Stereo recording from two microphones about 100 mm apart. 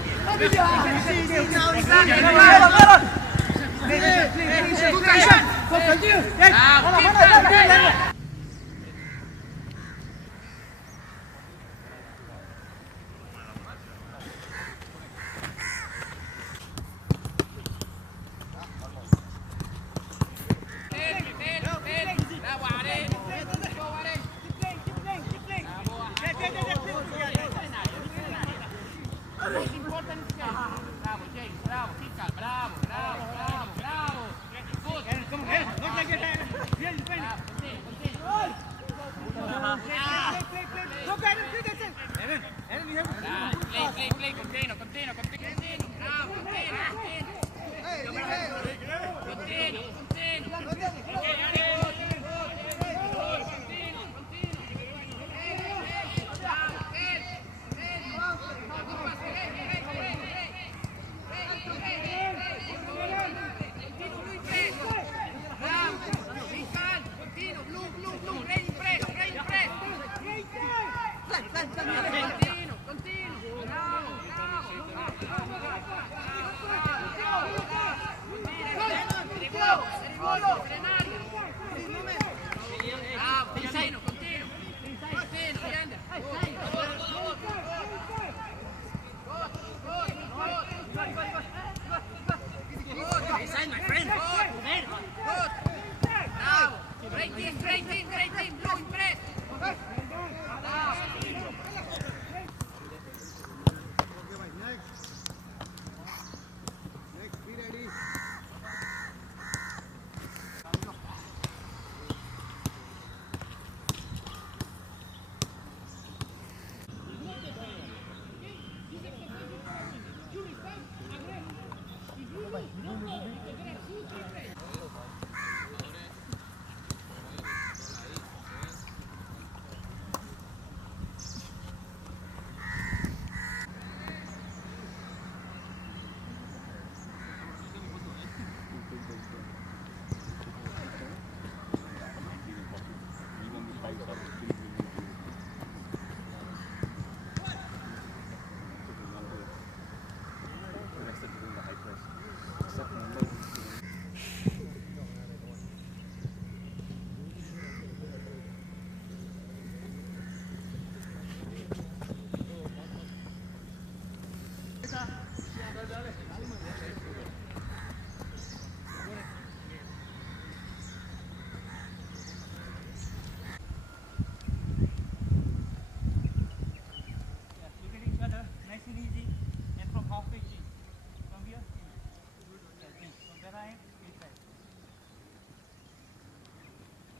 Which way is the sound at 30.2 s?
5° left (ahead or behind).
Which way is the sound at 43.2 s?
5° left (ahead or behind).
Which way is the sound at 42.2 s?
30° right (ahead or behind).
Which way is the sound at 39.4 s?
20° right (ahead or behind).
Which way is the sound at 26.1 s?
5° right (ahead or behind).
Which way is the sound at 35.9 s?
15° right (ahead or behind).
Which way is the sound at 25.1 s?
5° right (ahead or behind).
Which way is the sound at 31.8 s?
Centre (ahead or behind).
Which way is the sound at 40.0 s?
5° right (ahead or behind).